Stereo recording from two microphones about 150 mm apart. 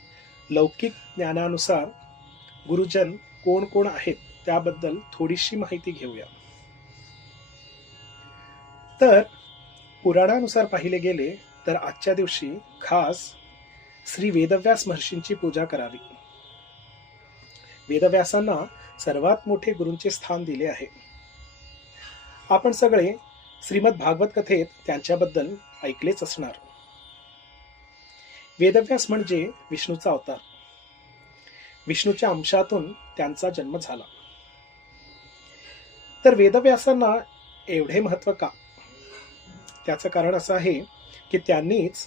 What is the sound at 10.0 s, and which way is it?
Speech, 70° left (ahead or behind).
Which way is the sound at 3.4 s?
45° left (ahead or behind).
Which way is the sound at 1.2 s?
70° left (ahead or behind).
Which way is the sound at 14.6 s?
70° left (ahead or behind).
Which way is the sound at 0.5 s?
90° left.